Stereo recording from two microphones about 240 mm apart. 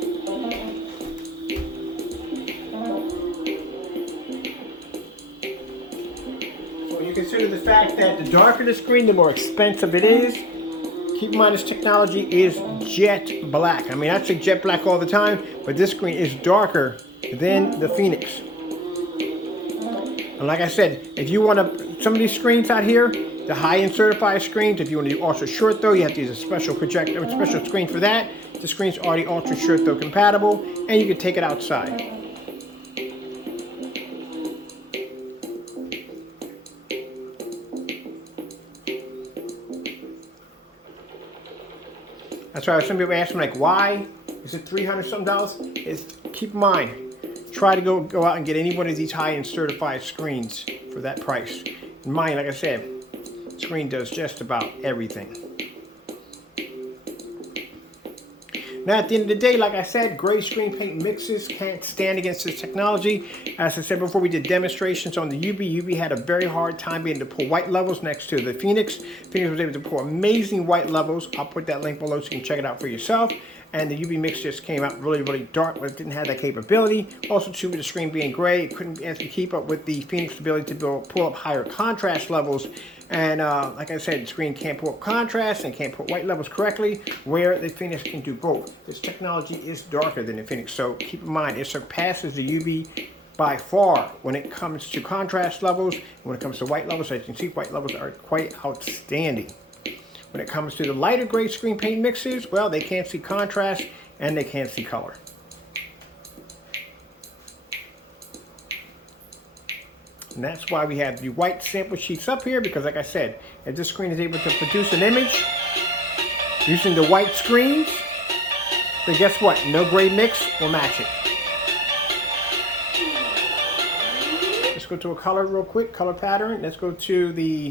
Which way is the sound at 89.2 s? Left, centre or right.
Centre.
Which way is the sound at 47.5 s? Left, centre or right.
Centre.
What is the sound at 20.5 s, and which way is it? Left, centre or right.
Speech, centre.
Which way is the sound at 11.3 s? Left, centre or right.
Left.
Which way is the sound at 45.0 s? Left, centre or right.
Centre.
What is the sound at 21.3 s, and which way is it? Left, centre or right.
Speech, centre.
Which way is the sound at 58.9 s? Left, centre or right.
Centre.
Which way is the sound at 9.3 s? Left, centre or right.
Centre.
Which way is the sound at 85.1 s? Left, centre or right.
Centre.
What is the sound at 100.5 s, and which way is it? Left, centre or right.
Speech, centre.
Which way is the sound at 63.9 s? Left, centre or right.
Centre.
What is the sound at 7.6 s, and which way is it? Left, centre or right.
Speech, left.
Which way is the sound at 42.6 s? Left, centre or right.
Centre.